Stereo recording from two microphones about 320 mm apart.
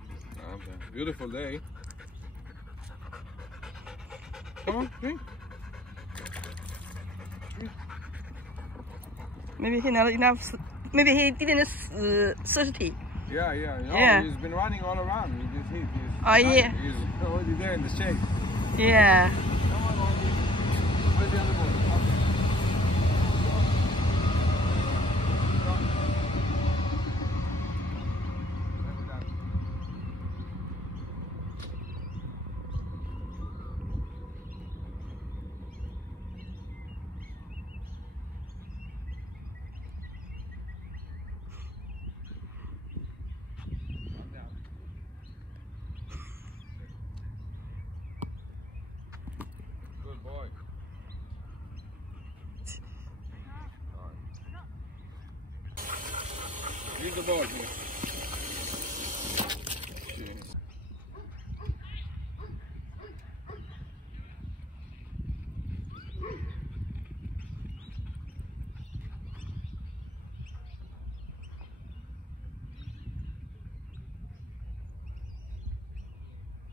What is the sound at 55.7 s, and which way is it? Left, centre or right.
Hiss, right.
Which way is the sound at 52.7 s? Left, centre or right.
Centre.